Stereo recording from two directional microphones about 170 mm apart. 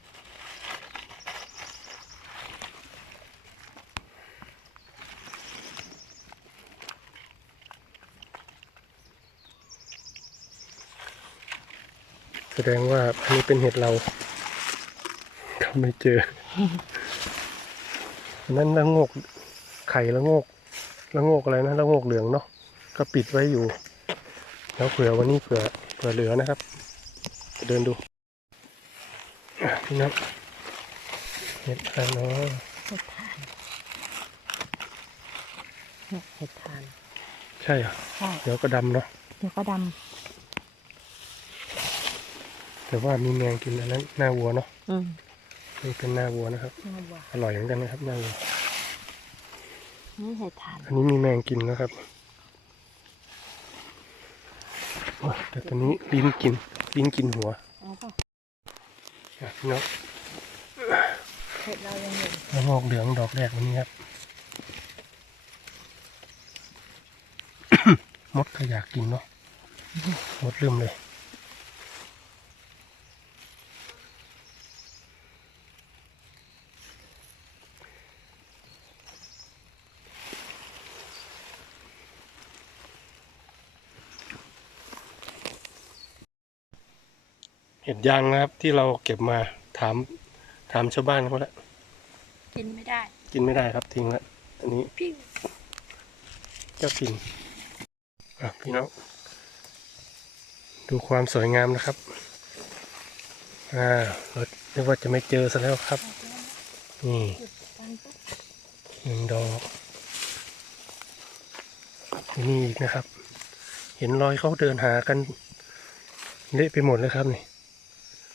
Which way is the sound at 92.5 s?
50° right (ahead or behind).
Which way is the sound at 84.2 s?
5° left (ahead or behind).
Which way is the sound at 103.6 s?
5° right (ahead or behind).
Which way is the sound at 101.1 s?
5° right (ahead or behind).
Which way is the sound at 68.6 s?
10° right (ahead or behind).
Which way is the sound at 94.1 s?
35° left (ahead or behind).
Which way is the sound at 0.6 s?
5° right (ahead or behind).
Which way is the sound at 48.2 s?
35° right (ahead or behind).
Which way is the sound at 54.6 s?
25° right (ahead or behind).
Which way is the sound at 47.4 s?
10° right (ahead or behind).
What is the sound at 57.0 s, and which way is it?
Speech, 15° left (ahead or behind).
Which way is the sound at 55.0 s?
20° right (ahead or behind).